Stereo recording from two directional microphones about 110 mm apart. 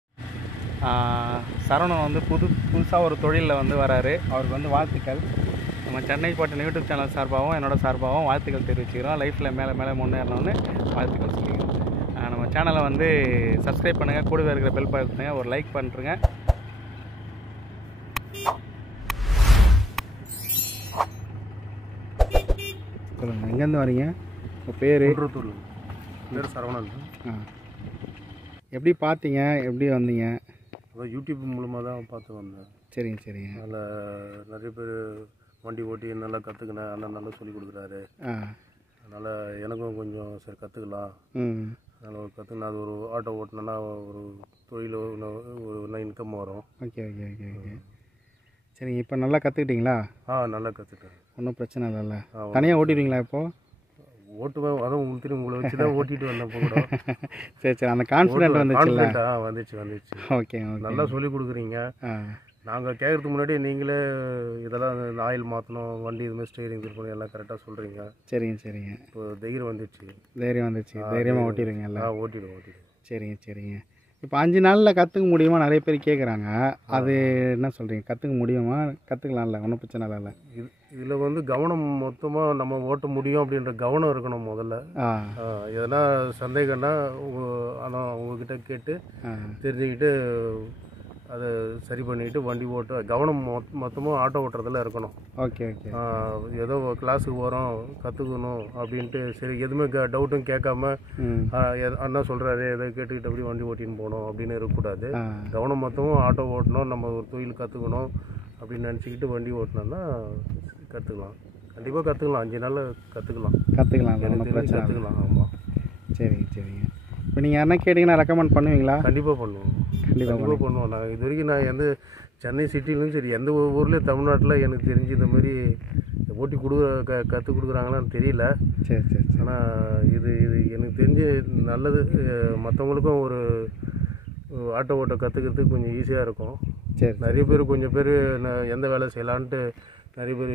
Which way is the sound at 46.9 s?
Centre (ahead or behind).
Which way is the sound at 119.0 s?
40° right (ahead or behind).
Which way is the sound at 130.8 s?
40° right (ahead or behind).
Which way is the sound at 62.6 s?
30° right (ahead or behind).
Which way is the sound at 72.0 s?
35° right (ahead or behind).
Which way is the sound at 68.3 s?
5° right (ahead or behind).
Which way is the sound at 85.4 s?
40° right (ahead or behind).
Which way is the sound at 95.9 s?
35° right (ahead or behind).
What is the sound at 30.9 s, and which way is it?
Speech, 30° right (ahead or behind).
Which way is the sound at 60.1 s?
10° right (ahead or behind).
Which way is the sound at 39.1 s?
30° right (ahead or behind).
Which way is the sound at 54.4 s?
30° right (ahead or behind).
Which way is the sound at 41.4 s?
10° right (ahead or behind).